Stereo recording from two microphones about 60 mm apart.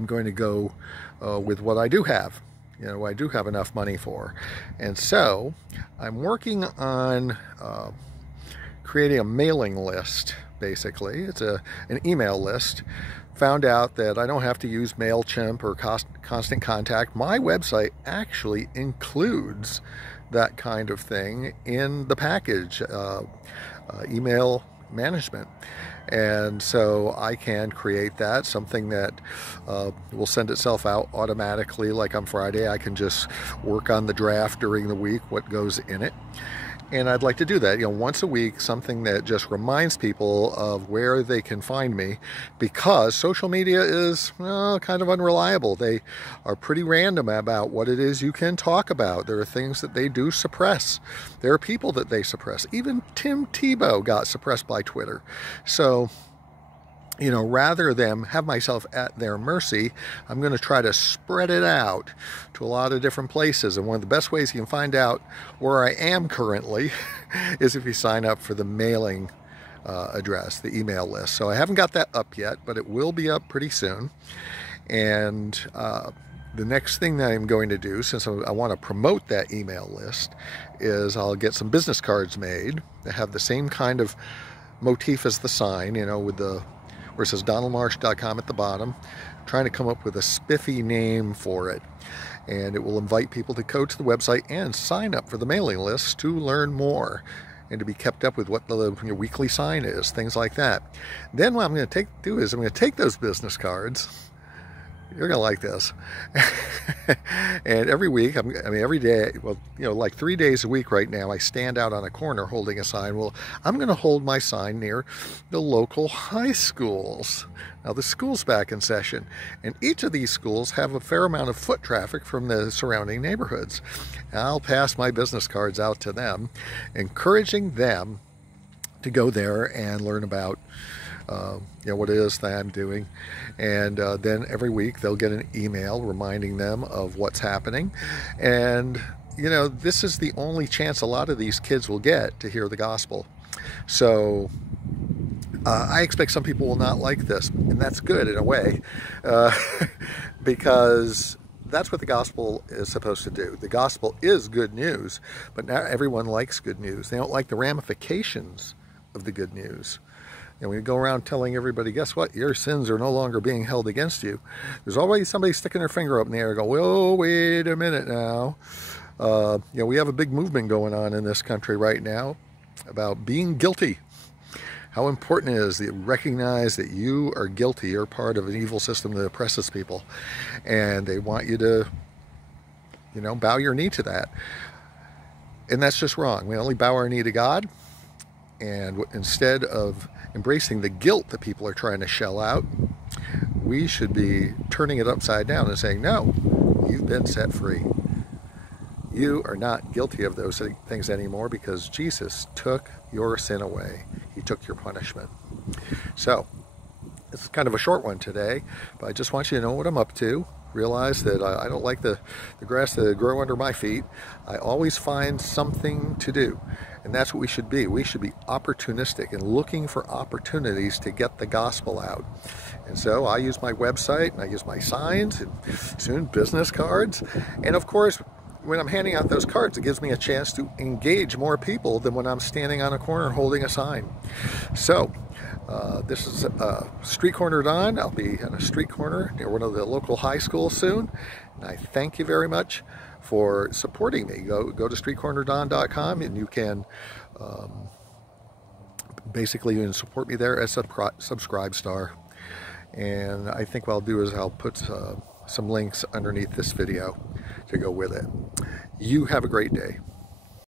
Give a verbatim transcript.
I'm going to go uh, with what I do have, you know, I do have enough money for. And so I'm working on uh, creating a mailing list, basically. It's a, an email list. Found out that I don't have to use MailChimp or cost, Constant Contact. My website actually includes that kind of thing in the package, uh, uh, email management. And so I can create that, something that uh, will send itself out automatically. Like on Friday, I can just work on the draft during the week, what goes in it. And I'd like to do that, you know, once a week, something that just reminds people of where they can find me, because social media is well, kind of unreliable. They are pretty random about what it is you can talk about. There are things that they do suppress. There are people that they suppress. Even Tim Tebow got suppressed by Twitter. So, you know, rather than have myself at their mercy, I'm going to try to spread it out to a lot of different places. And one of the best ways you can find out where I am currently is if you sign up for the mailing uh, address, the email list. So I haven't got that up yet, but it will be up pretty soon. And uh, the next thing that I'm going to do, since I want to promote that email list, is I'll get some business cards made that have the same kind of motif as the sign, you know, with the where it says Donald Marsh dot com at the bottom. I'm trying to come up with a spiffy name for it. And it will invite people to go to the website and sign up for the mailing list to learn more and to be kept up with what the you know, weekly sign is, things like that. Then what I'm going to take, do is I'm going to take those business cards. You're going to like this. And every week, I mean, every day, well, you know, like three days a week right now, I stand out on a corner holding a sign. Well, I'm going to hold my sign near the local high schools. Now, the school's back in session, and each of these schools have a fair amount of foot traffic from the surrounding neighborhoods. I'll pass my business cards out to them, encouraging them to go there and learn about Uh, you know, what it is that I'm doing. And uh, then every week they'll get an email reminding them of what's happening. And, you know, this is the only chance a lot of these kids will get to hear the gospel. So uh, I expect some people will not like this, and that's good in a way, uh, because that's what the gospel is supposed to do. The gospel is good news, but not everyone likes good news. They don't like the ramifications of the good news. And we go around telling everybody, guess what? Your sins are no longer being held against you. There's always somebody sticking their finger up in the air and go, whoa, wait a minute now. Uh, you know, we have a big movement going on in this country right now about being guilty. How important it is that you recognize that you are guilty. You're part of an evil system that oppresses people. And they want you to, you know, bow your knee to that. And that's just wrong. We only bow our knee to God. And instead of embracing the guilt that people are trying to shell out, we should be turning it upside down and saying, no, you've been set free. You are not guilty of those things anymore because Jesus took your sin away. He took your punishment. So, it's kind of a short one today, but I just want you to know what I'm up to. Realize that I don't like the, the grass to grow under my feet. I always find something to do. And that's what we should be. We should be opportunistic and looking for opportunities to get the gospel out. And so I use my website, and I use my signs, and soon business cards. And of course, when I'm handing out those cards, it gives me a chance to engage more people than when I'm standing on a corner holding a sign. So, uh, this is uh, Street Corner Don. I'll be on a street corner near one of the local high schools soon. And I thank you very much for supporting me. Go, go to street corner don dot com and you can um, basically you can support me there as a subscribe star. And I think what I'll do is I'll put uh, some links underneath this video to go with it. You have a great day.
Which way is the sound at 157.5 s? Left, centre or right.
Centre.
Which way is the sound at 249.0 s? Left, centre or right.
Left.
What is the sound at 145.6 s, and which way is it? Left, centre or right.
Speech, left.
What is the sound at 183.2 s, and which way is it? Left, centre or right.
Speech, left.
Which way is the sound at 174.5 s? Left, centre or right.
Left.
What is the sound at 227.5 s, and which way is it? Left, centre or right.
Speech, left.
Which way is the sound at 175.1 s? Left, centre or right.
Left.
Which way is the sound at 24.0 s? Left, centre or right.
Left.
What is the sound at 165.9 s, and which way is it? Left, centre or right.
Speech, left.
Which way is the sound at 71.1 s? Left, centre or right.
Left.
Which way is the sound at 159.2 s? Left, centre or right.
Left.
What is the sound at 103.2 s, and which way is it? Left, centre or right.
Speech, left.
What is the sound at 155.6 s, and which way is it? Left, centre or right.
Speech, left.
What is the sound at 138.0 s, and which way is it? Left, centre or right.
Speech, left.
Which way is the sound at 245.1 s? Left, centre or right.
Centre.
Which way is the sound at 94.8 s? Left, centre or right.
Left.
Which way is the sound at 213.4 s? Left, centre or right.
Centre.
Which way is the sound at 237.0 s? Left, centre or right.
Left.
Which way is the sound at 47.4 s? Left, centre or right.
Left.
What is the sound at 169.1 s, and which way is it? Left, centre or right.
Speech, left.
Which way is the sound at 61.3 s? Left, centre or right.
Centre.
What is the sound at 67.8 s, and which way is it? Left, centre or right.
Speech, left.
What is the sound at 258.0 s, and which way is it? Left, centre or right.
Speech, left.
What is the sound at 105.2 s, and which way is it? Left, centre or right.
Speech, left.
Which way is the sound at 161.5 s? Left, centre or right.
Centre.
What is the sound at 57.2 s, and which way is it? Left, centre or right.
Speech, left.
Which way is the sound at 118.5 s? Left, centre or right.
Left.